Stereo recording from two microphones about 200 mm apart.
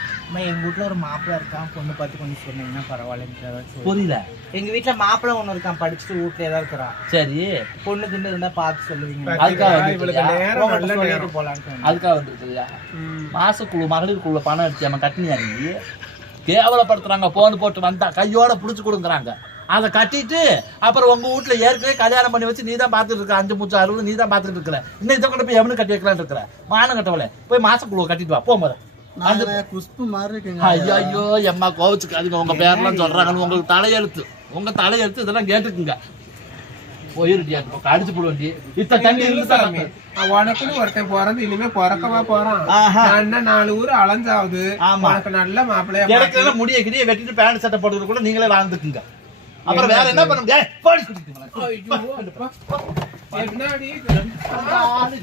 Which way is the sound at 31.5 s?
20° right (ahead or behind).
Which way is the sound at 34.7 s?
25° right (ahead or behind).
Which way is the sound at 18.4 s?
10° right (ahead or behind).